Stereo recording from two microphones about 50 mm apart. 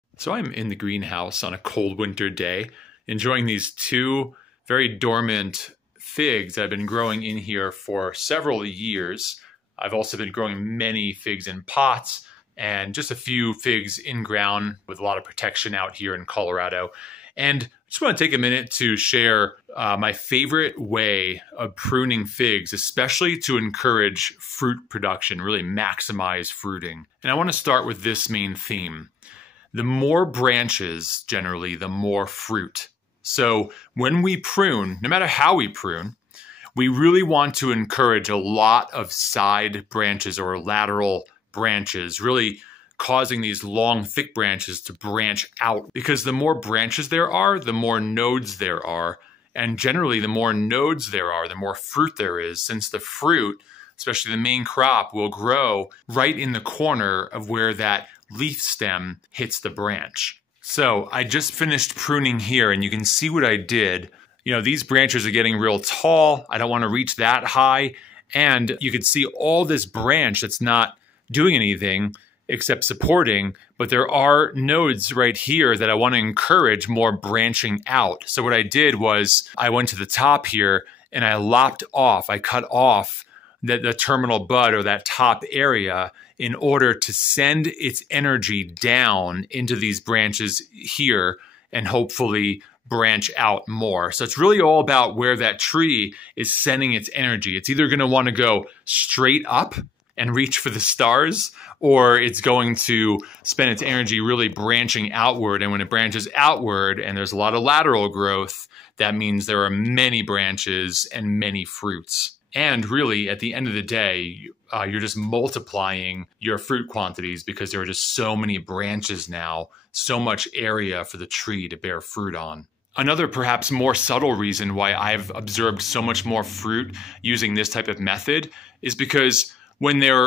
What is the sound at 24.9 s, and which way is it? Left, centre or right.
Speech, right.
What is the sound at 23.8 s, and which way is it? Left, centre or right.
Speech, right.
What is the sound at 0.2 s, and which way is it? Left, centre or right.
Speech, centre.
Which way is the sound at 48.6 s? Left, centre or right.
Centre.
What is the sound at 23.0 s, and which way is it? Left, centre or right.
Speech, centre.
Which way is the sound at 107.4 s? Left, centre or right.
Centre.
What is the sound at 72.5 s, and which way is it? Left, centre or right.
Speech, right.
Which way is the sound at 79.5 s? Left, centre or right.
Right.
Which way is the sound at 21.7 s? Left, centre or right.
Centre.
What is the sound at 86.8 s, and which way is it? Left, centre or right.
Speech, centre.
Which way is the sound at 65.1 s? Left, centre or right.
Centre.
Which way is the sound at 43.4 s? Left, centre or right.
Right.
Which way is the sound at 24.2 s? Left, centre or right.
Centre.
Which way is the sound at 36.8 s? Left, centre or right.
Centre.